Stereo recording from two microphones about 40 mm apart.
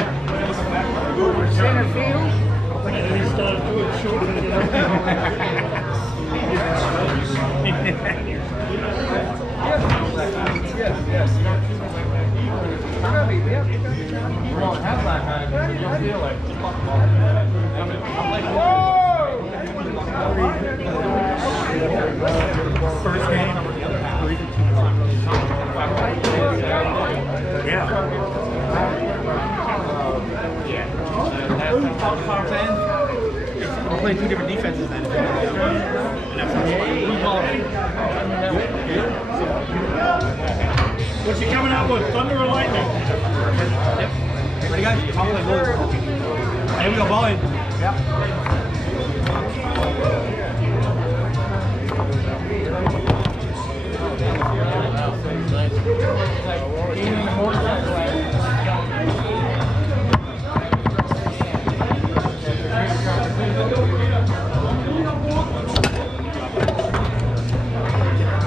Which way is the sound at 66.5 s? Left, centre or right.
Centre.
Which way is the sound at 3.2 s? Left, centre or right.
Left.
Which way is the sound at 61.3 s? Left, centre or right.
Centre.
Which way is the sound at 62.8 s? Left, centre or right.
Centre.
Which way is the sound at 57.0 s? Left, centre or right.
Left.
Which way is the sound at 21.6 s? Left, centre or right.
Left.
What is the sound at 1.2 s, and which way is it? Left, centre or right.
Music, left.